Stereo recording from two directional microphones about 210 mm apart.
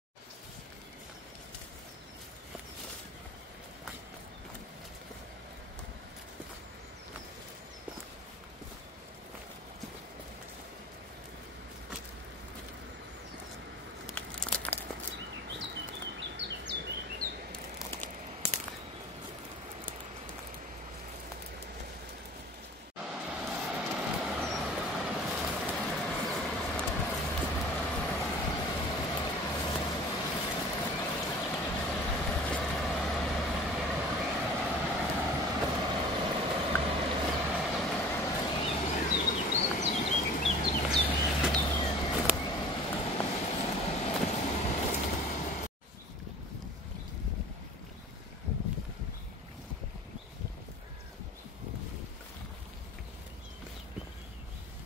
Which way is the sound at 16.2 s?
55° right (ahead or behind).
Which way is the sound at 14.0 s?
5° left (ahead or behind).